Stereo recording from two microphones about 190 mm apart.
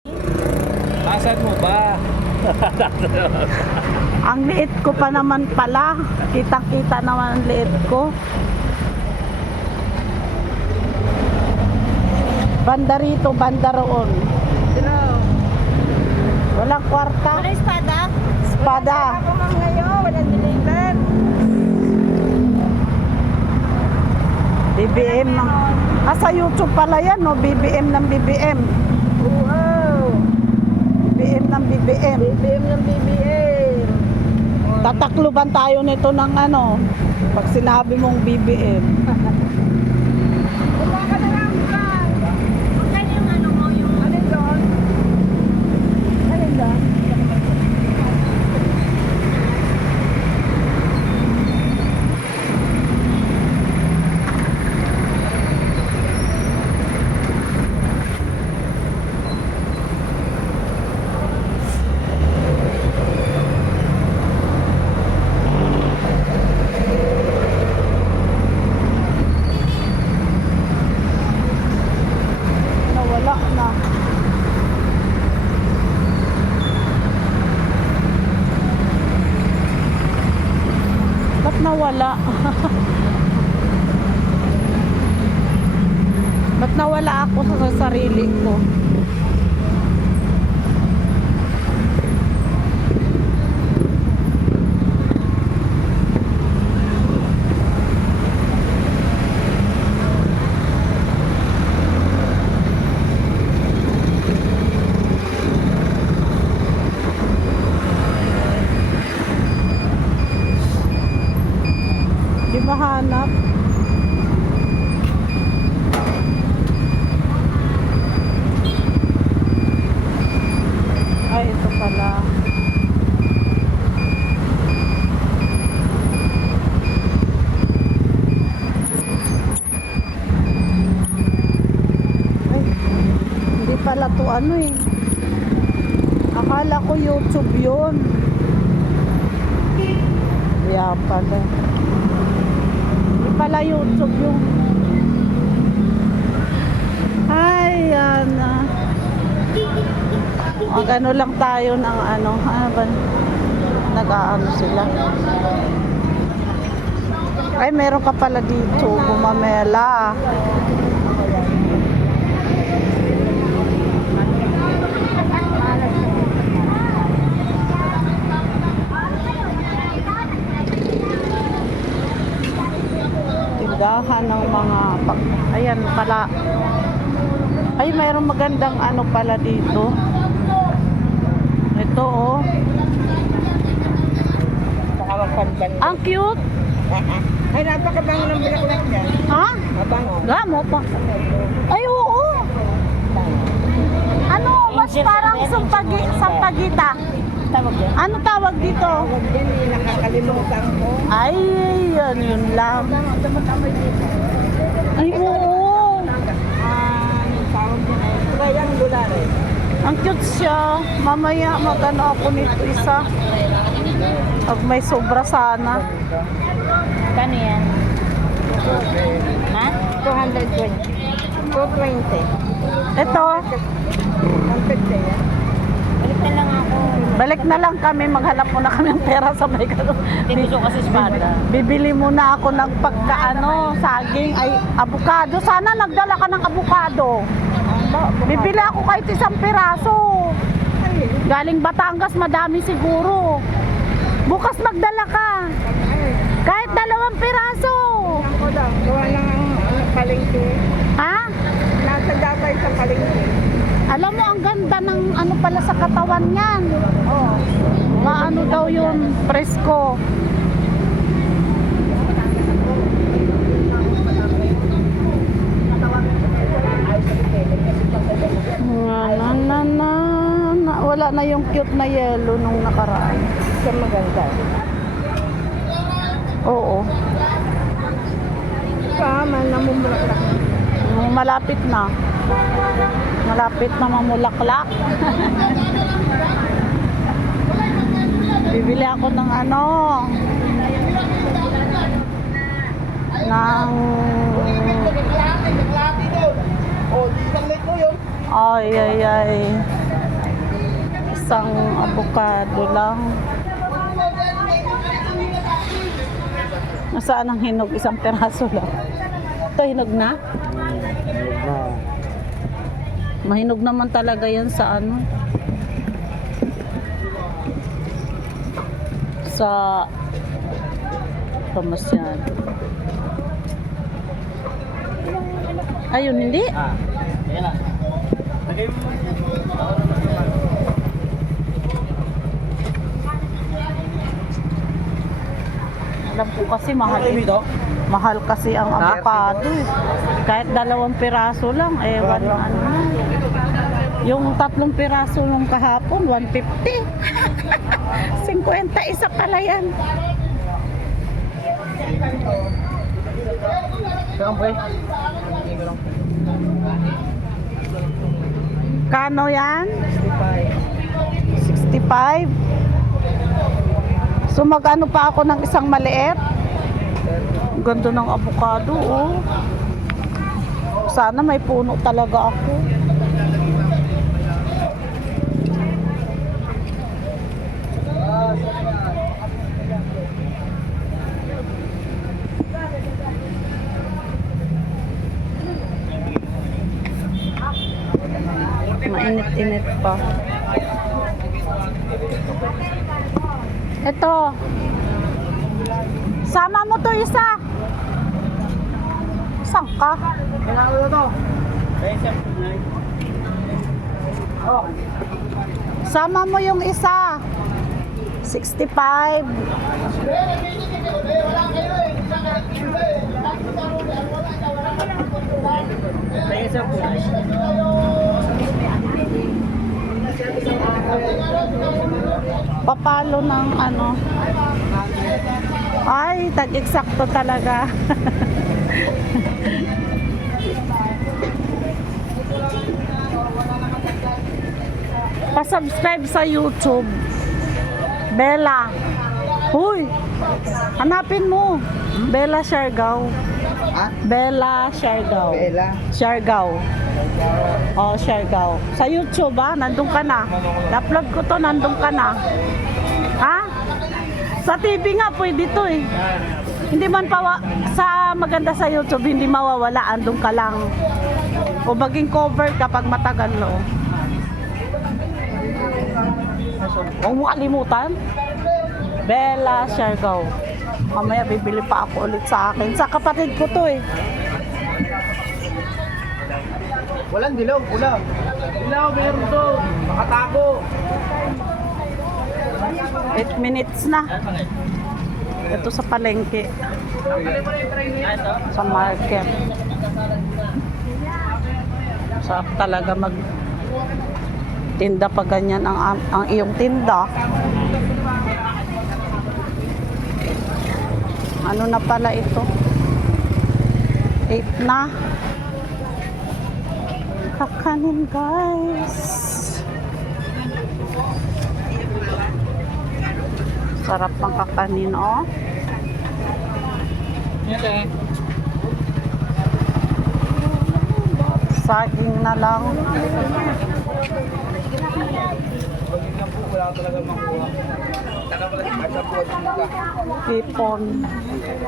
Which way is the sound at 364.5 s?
15° right (ahead or behind).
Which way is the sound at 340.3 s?
40° left (ahead or behind).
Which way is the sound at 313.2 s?
50° left (ahead or behind).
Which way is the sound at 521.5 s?
15° left (ahead or behind).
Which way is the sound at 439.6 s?
10° left (ahead or behind).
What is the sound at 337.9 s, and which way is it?
Speech, 15° left (ahead or behind).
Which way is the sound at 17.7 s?
60° left (ahead or behind).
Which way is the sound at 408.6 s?
15° left (ahead or behind).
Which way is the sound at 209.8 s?
5° right (ahead or behind).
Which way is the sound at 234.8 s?
Centre (ahead or behind).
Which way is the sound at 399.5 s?
10° left (ahead or behind).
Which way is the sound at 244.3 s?
5° left (ahead or behind).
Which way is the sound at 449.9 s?
10° right (ahead or behind).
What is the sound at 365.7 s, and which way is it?
Speech, 5° left (ahead or behind).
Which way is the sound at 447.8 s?
35° left (ahead or behind).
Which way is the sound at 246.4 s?
10° left (ahead or behind).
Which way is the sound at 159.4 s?
5° right (ahead or behind).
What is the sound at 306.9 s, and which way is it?
A woman's voice, 25° left (ahead or behind).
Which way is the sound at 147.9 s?
45° right (ahead or behind).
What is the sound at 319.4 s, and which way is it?
A woman's voice, 30° left (ahead or behind).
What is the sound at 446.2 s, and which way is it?
A woman's voice, 5° left (ahead or behind).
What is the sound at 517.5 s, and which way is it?
Speech, 65° left (ahead or behind).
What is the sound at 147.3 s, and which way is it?
Music, 30° right (ahead or behind).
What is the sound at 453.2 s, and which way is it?
Speech, 10° right (ahead or behind).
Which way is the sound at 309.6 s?
40° left (ahead or behind).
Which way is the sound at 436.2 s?
20° right (ahead or behind).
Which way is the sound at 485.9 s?
15° right (ahead or behind).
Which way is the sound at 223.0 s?
10° left (ahead or behind).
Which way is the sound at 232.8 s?
25° left (ahead or behind).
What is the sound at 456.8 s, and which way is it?
A woman's voice, centre (ahead or behind).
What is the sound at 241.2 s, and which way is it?
Speech, centre (ahead or behind).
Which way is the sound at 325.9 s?
20° left (ahead or behind).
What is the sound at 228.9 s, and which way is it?
Speech, 15° right (ahead or behind).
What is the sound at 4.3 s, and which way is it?
Speech, 10° right (ahead or behind).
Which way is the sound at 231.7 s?
15° right (ahead or behind).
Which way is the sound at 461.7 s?
Centre (ahead or behind).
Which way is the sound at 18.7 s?
10° left (ahead or behind).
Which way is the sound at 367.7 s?
5° left (ahead or behind).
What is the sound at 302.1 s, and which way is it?
A woman's voice, 45° left (ahead or behind).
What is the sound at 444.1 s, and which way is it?
Speech, 20° left (ahead or behind).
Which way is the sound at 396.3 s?
15° left (ahead or behind).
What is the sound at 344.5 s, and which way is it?
Speech, 50° left (ahead or behind).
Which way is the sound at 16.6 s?
15° left (ahead or behind).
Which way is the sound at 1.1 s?
40° right (ahead or behind).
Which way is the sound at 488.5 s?
15° left (ahead or behind).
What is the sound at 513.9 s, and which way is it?
Speech, 15° left (ahead or behind).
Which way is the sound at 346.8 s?
50° left (ahead or behind).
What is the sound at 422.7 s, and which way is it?
Speech, 25° left (ahead or behind).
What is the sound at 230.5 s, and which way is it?
Speech, 35° right (ahead or behind).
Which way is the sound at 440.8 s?
15° left (ahead or behind).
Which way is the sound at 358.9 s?
10° left (ahead or behind).